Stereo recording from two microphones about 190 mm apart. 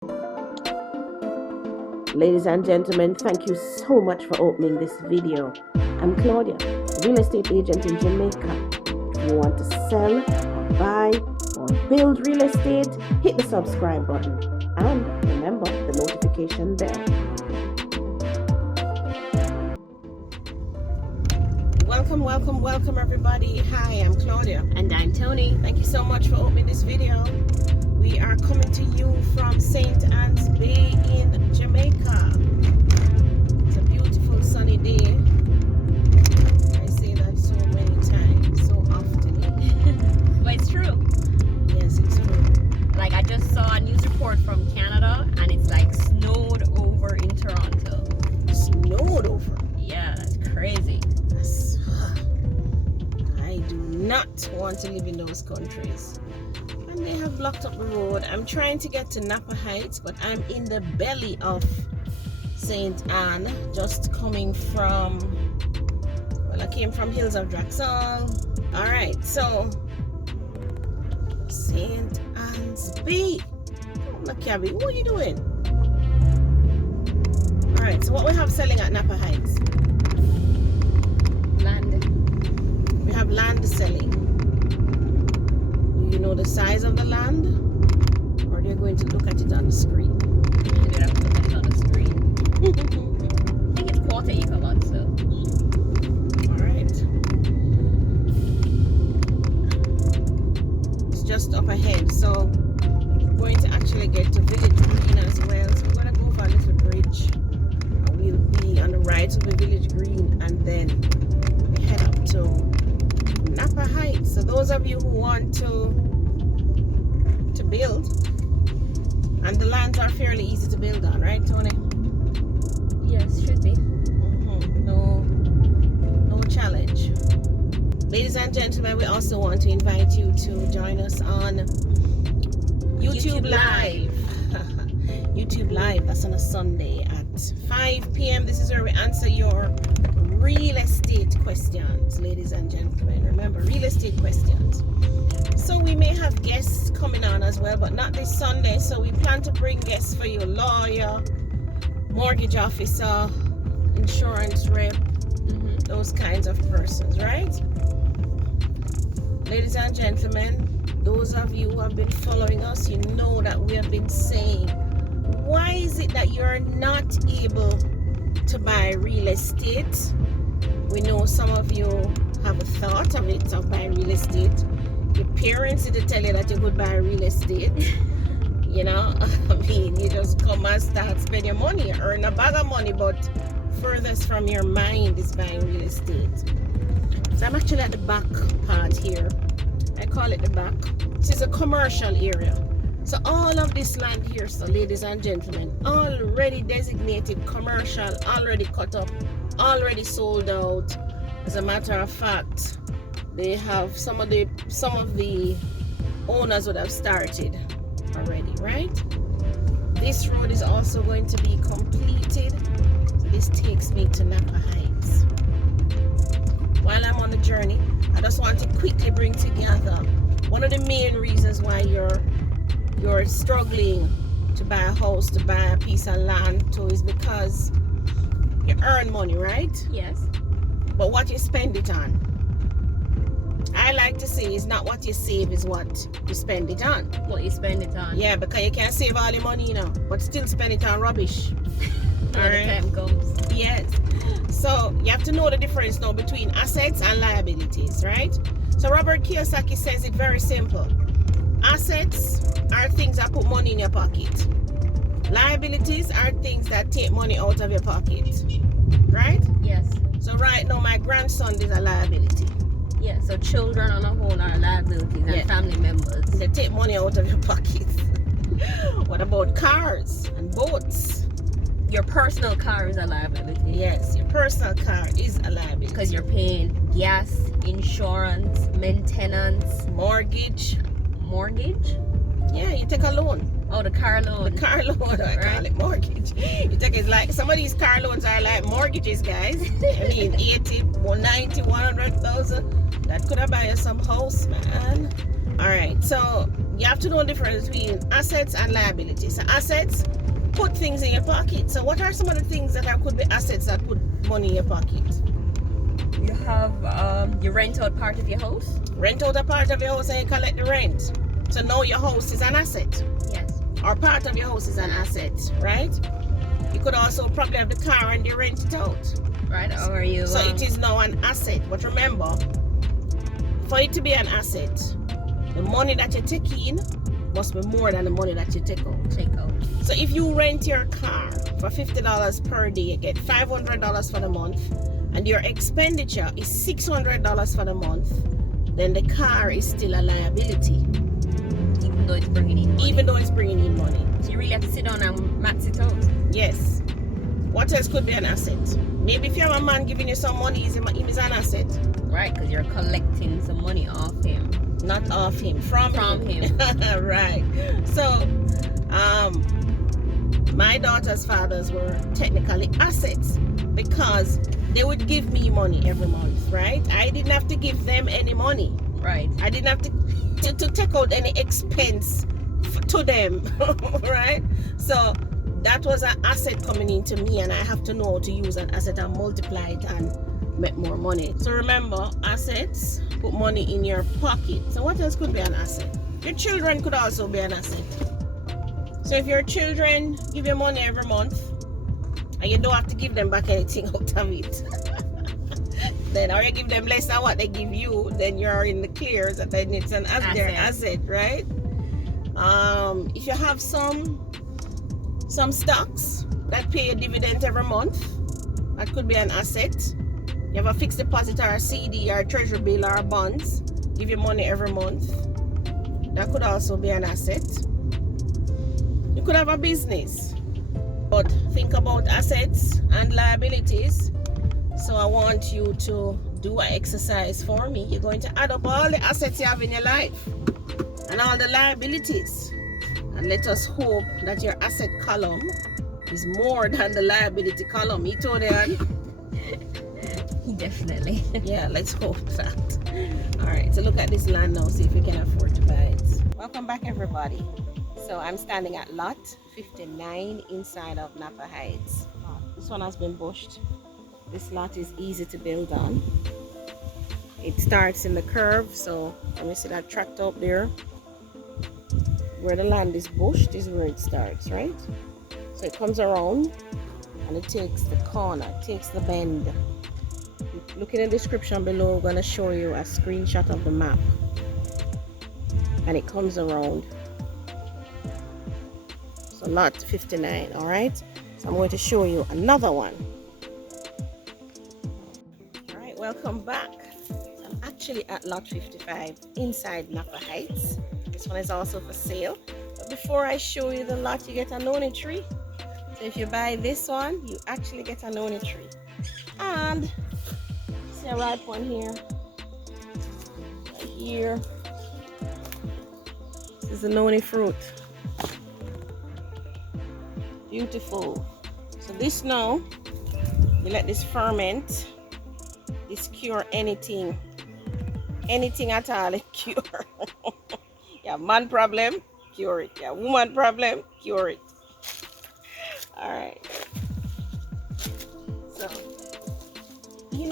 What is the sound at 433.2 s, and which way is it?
Speech, 20° left (ahead or behind).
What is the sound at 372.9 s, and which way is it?
Speech, 30° left (ahead or behind).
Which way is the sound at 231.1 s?
30° left (ahead or behind).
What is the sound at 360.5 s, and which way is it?
Speech, 30° left (ahead or behind).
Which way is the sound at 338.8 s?
25° left (ahead or behind).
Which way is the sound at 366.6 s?
30° left (ahead or behind).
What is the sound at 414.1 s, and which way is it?
Speech, 30° left (ahead or behind).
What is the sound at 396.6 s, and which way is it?
Speech, 25° left (ahead or behind).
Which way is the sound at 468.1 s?
20° right (ahead or behind).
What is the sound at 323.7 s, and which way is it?
Speech, 25° left (ahead or behind).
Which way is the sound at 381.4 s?
35° left (ahead or behind).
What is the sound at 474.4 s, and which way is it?
Music, centre (ahead or behind).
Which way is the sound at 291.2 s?
30° left (ahead or behind).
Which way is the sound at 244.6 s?
30° left (ahead or behind).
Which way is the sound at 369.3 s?
25° left (ahead or behind).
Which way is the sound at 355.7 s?
30° left (ahead or behind).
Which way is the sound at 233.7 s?
30° left (ahead or behind).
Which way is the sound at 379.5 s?
35° left (ahead or behind).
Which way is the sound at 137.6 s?
25° left (ahead or behind).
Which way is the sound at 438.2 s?
20° left (ahead or behind).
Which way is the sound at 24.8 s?
15° right (ahead or behind).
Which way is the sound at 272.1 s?
15° right (ahead or behind).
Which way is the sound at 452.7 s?
25° right (ahead or behind).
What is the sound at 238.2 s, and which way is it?
Speech, 30° left (ahead or behind).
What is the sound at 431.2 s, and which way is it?
Speech, 20° left (ahead or behind).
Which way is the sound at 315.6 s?
30° left (ahead or behind).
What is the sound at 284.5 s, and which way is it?
Speech, 30° left (ahead or behind).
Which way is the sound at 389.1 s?
35° left (ahead or behind).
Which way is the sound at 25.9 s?
30° left (ahead or behind).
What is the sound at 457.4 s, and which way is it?
Speech, 50° right (ahead or behind).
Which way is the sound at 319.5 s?
15° right (ahead or behind).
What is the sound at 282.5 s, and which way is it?
Speech, 30° left (ahead or behind).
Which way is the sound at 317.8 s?
30° left (ahead or behind).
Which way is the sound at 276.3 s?
15° right (ahead or behind).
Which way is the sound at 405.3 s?
35° left (ahead or behind).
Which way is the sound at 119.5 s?
35° left (ahead or behind).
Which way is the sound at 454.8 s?
45° right (ahead or behind).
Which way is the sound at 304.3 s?
30° left (ahead or behind).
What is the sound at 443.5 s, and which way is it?
Speech, 30° left (ahead or behind).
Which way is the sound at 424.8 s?
30° left (ahead or behind).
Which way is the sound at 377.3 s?
30° left (ahead or behind).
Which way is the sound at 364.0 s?
30° left (ahead or behind).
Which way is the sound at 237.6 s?
15° right (ahead or behind).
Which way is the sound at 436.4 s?
20° left (ahead or behind).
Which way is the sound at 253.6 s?
25° left (ahead or behind).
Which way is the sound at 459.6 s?
45° right (ahead or behind).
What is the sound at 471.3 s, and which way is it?
Speech, 45° right (ahead or behind).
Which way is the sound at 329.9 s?
30° left (ahead or behind).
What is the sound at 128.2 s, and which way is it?
Speech, 30° left (ahead or behind).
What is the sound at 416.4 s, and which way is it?
Speech, 30° left (ahead or behind).